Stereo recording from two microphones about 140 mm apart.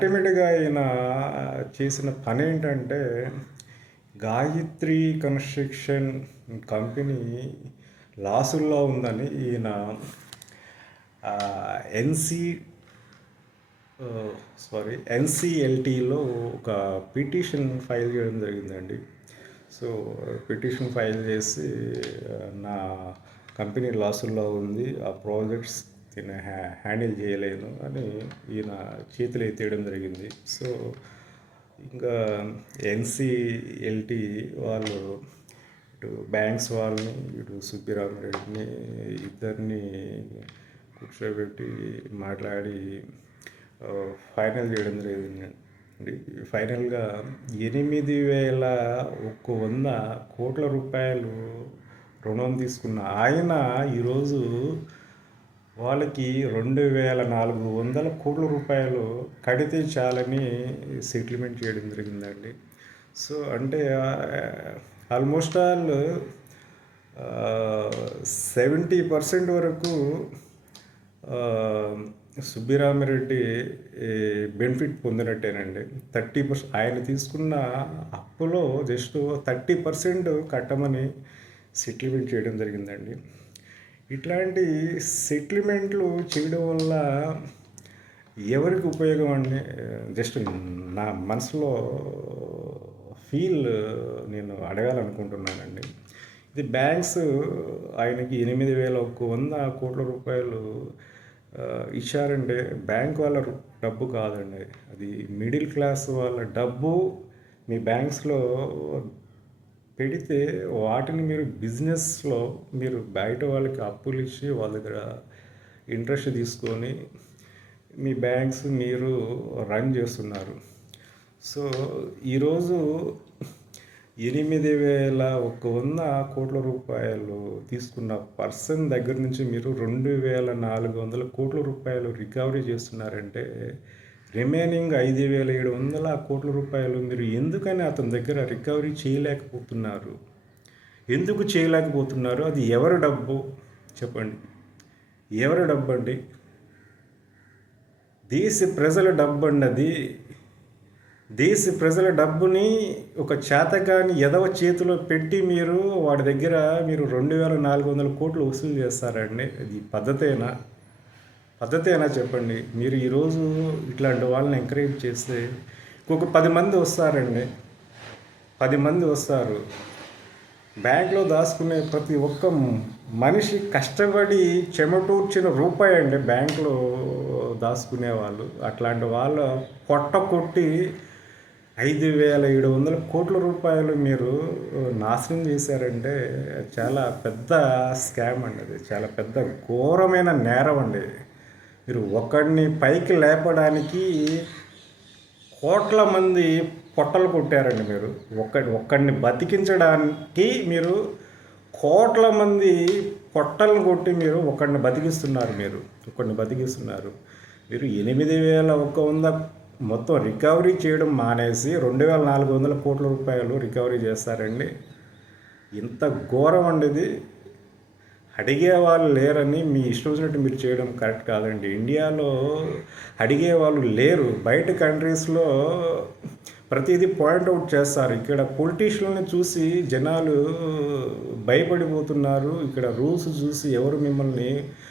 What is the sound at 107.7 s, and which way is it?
Speech, 10° left (ahead or behind).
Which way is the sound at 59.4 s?
15° left (ahead or behind).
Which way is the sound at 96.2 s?
10° left (ahead or behind).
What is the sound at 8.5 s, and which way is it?
Speech, 15° left (ahead or behind).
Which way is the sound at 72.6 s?
15° left (ahead or behind).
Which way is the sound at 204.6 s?
15° left (ahead or behind).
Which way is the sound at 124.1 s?
15° left (ahead or behind).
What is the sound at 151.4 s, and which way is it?
A man's voice, 15° left (ahead or behind).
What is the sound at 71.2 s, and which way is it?
Mantra, 15° left (ahead or behind).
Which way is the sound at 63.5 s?
15° left (ahead or behind).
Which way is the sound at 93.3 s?
10° left (ahead or behind).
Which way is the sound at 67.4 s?
15° left (ahead or behind).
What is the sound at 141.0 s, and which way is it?
A man's voice, 10° left (ahead or behind).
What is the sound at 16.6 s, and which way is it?
Speech, 10° left (ahead or behind).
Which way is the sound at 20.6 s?
15° left (ahead or behind).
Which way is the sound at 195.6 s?
20° left (ahead or behind).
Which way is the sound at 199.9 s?
50° right (ahead or behind).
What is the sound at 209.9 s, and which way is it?
Speech, 15° left (ahead or behind).